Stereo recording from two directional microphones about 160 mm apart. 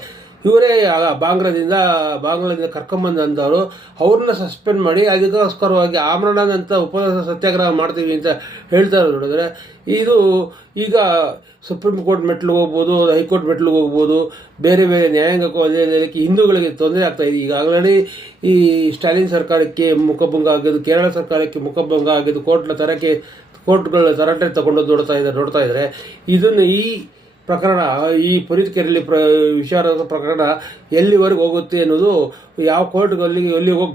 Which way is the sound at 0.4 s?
25° right (ahead or behind).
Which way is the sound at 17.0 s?
25° right (ahead or behind).